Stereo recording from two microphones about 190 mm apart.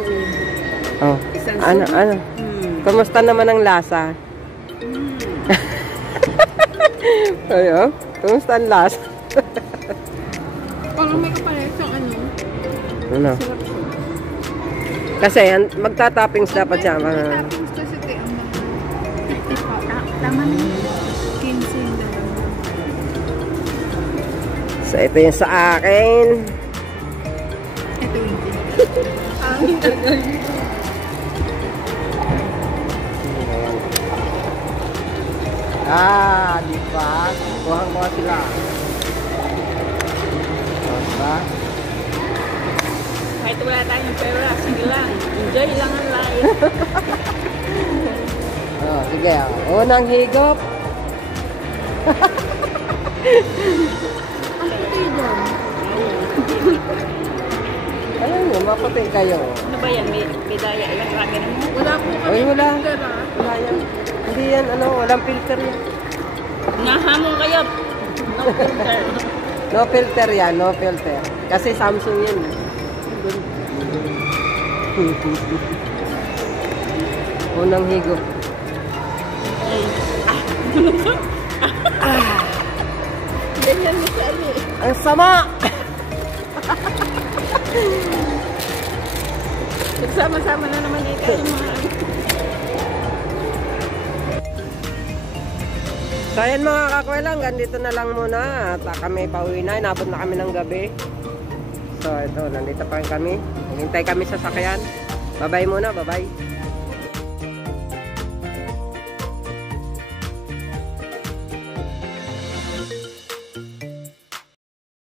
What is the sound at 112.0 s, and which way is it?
Music, centre (ahead or behind).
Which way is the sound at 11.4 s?
35° right (ahead or behind).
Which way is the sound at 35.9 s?
20° left (ahead or behind).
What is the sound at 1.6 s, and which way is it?
Speech, 10° right (ahead or behind).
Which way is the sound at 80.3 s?
35° right (ahead or behind).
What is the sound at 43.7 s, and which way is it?
Speech, 25° right (ahead or behind).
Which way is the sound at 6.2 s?
5° left (ahead or behind).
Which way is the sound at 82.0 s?
10° left (ahead or behind).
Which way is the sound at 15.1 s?
Centre (ahead or behind).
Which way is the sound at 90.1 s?
25° right (ahead or behind).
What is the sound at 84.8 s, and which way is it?
Speech, 10° left (ahead or behind).